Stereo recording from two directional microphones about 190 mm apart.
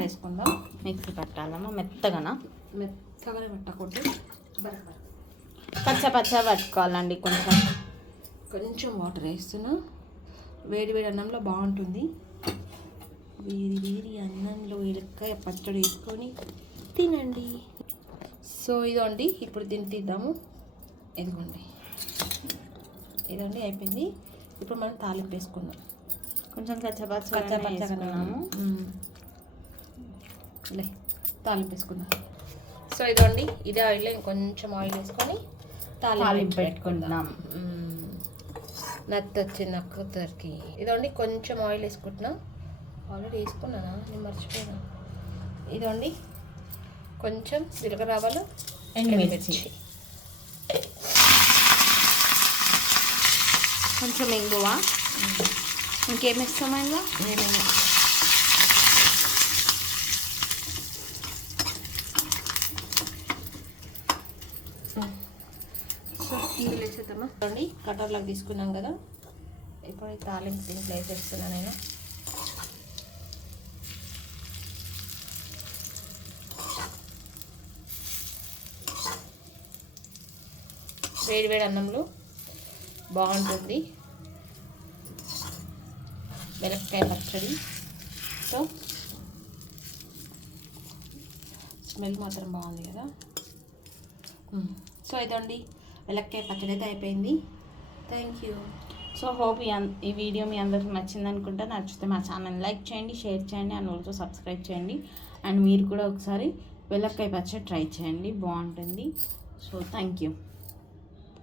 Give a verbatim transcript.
వేసుకుందాం. మిక్సీ పట్టాలమ్మా మెత్తగానా, మెత్తగానే పట్టకూడదు, పచ్చ పచ్చ పట్టుకోవాలండి. కొంచెం కొంచెం వాటర్ వేస్తున్నా. వేడి వేడి అన్నంలో బాగుంటుంది. వేడి వేడి అన్నంలో ఎలక్కాయ పచ్చడి వేసుకొని తినండి. సో ఇదండి, ఇప్పుడు దీన్ని తీద్దాము. ఇదిగోండి, ఇదండి అయిపోయింది. ఇప్పుడు మనం తాలింపు వేసుకుందాం. కొంచెం కచ్చపచ్చ పచ్చగన్నాము లే తాలింపు వేసుకుందాం. సో ఇదండి, ఇదే ఆయిల్ కొంచెం ఆయిల్ వేసుకొని తాలింపు పెట్టుకుందాం. నత్త వచ్చి నక్కతరికి ఇదండి కొంచెం ఆయిల్ వేసుకుంటున్నా. ఆల్రెడీ వేసుకున్నానా, నేను మర్చిపోయినా. ఇదండి కొంచెం జీలకర్ర ఆవాలు, ఎండుమిర్చి, కొంచెం ఇంగువ. ఇంకేమి ఇష్టమైందా? ఏమైనా సో ఇందులో వేసేద్దామా అండి. కటర్లోకి తీసుకున్నాం కదా, ఇప్పుడు తాలింపు దీంట్లో వేసేస్తున్నా నేను. వేడి వేడి అన్నంలో బాగుంటుంది మిరపకాయ పచ్చడి. సో స్మెల్ మాత్రం బాగుంది కదా. సో ఇదండి మిరపకాయ పచ్చడి అయితే అయిపోయింది. Thank you. సో హోప్ ఈ వీడియో మీ అందరికి నచ్చింది అనుకుంటా. నచ్చితే మా ఛానల్ లైక్ చేయండి, షేర్ చేయండి, అండ్ ఆల్సో సబ్స్క్రైబ్ చేయండి. అండ్ మీరు కూడా ఒకసారి మిరపకాయ పచ్చడి ట్రై చేయండి, బాగుంటుంది. So thank you.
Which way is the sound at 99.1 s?
Centre (ahead or behind).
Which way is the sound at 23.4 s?
35° right (ahead or behind).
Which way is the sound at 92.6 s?
5° right (ahead or behind).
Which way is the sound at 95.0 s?
30° right (ahead or behind).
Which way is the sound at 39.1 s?
45° right (ahead or behind).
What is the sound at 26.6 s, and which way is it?
Speech, 5° right (ahead or behind).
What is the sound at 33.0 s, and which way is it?
A woman's voice, 50° right (ahead or behind).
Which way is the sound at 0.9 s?
Centre (ahead or behind).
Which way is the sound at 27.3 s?
30° right (ahead or behind).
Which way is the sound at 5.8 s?
Centre (ahead or behind).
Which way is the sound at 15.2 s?
35° right (ahead or behind).